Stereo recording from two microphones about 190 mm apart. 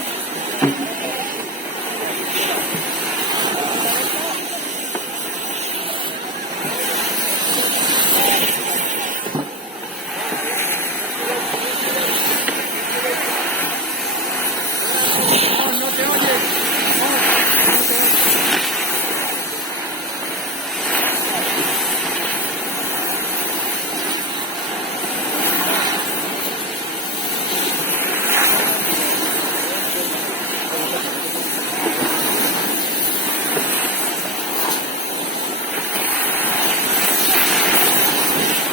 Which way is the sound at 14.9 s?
25° right (ahead or behind).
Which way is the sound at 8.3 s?
40° right (ahead or behind).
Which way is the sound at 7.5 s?
25° right (ahead or behind).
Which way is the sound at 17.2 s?
10° left (ahead or behind).